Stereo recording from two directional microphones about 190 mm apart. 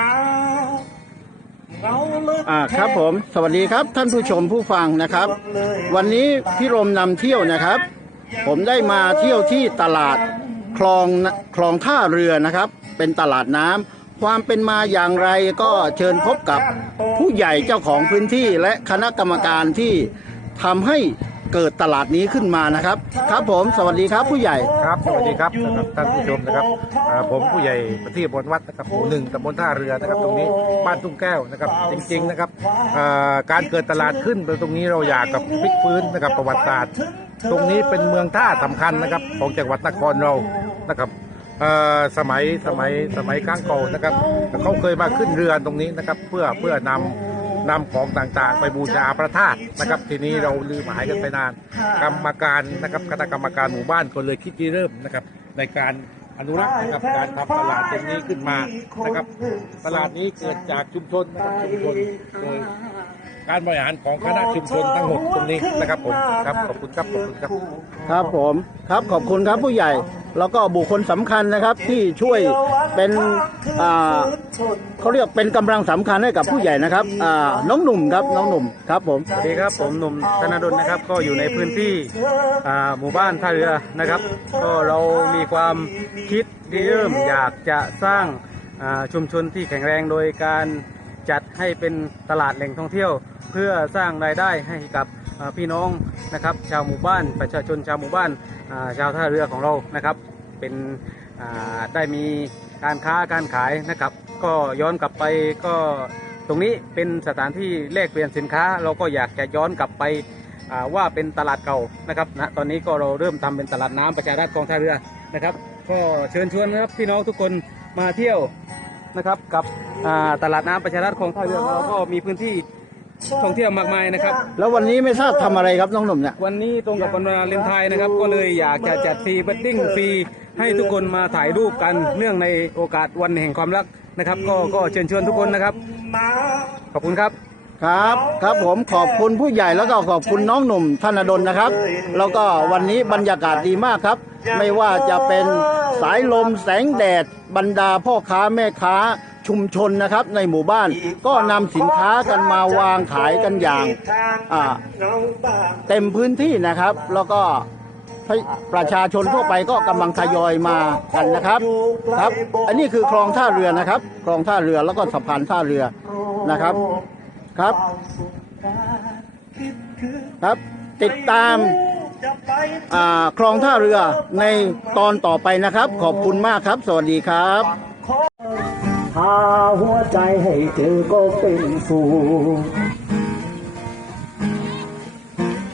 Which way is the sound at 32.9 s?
Centre (ahead or behind).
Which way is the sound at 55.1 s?
60° left (ahead or behind).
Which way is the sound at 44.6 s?
Centre (ahead or behind).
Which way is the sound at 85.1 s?
30° left (ahead or behind).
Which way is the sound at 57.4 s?
15° left (ahead or behind).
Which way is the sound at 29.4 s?
Centre (ahead or behind).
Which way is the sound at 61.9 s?
60° left (ahead or behind).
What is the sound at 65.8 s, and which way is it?
A man's voice, 10° left (ahead or behind).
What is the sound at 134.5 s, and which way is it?
A man's voice, 15° left (ahead or behind).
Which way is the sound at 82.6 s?
10° left (ahead or behind).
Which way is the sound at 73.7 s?
5° left (ahead or behind).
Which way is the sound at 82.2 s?
30° left (ahead or behind).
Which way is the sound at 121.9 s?
10° left (ahead or behind).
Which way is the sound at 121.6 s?
25° left (ahead or behind).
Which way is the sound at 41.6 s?
5° left (ahead or behind).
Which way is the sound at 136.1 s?
30° left (ahead or behind).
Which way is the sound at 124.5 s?
Centre (ahead or behind).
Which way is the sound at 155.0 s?
45° right (ahead or behind).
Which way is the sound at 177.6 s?
35° left (ahead or behind).